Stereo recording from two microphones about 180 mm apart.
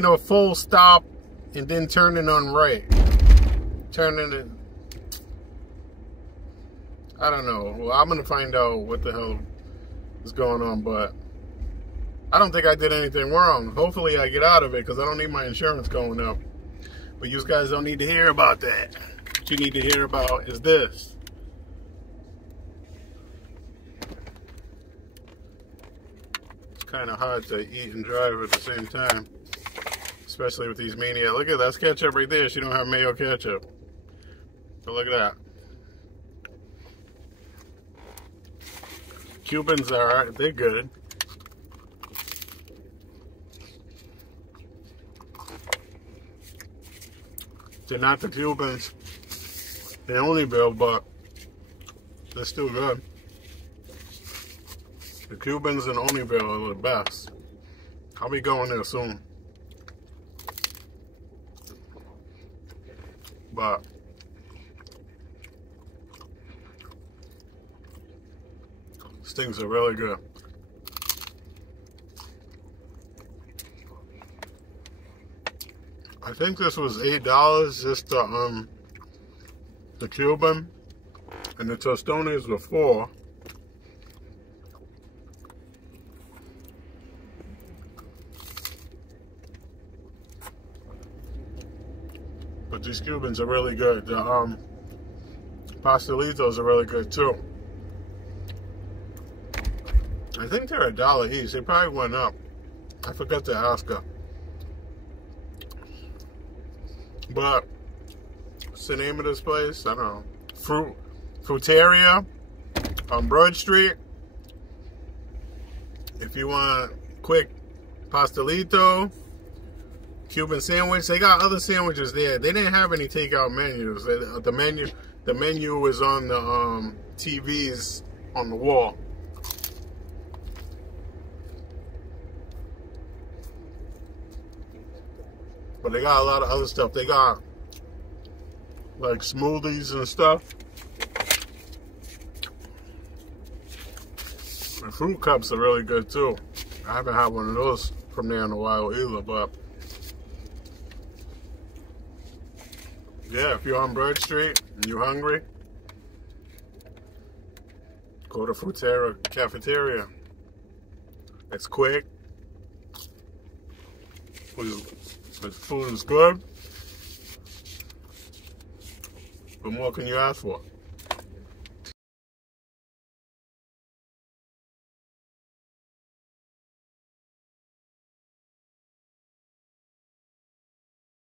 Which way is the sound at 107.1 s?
25° left (ahead or behind).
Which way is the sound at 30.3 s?
20° left (ahead or behind).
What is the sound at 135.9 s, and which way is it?
A man's voice, 25° left (ahead or behind).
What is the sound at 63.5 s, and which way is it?
Biting, 20° left (ahead or behind).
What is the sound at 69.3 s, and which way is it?
Speech, 20° left (ahead or behind).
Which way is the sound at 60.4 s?
25° left (ahead or behind).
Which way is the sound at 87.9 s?
25° left (ahead or behind).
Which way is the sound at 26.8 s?
25° left (ahead or behind).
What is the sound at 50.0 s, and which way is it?
Speech, 20° left (ahead or behind).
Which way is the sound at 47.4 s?
25° left (ahead or behind).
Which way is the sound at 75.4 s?
20° left (ahead or behind).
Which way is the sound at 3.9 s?
25° left (ahead or behind).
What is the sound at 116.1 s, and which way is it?
Speech, 25° left (ahead or behind).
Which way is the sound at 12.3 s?
25° left (ahead or behind).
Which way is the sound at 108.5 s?
20° left (ahead or behind).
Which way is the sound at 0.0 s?
25° left (ahead or behind).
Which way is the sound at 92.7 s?
25° left (ahead or behind).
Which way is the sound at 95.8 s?
25° left (ahead or behind).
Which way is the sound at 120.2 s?
25° left (ahead or behind).